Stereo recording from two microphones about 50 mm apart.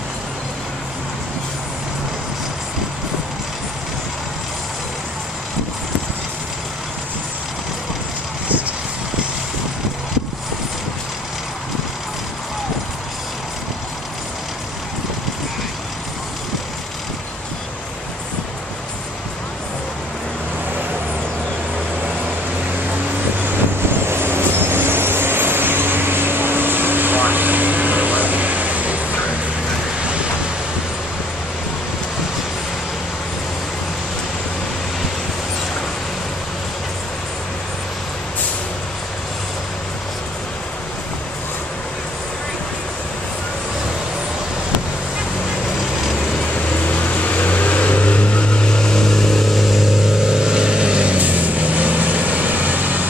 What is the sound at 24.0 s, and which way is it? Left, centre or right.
Vehicle, right.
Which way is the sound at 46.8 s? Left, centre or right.
Left.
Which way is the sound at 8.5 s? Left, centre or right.
Right.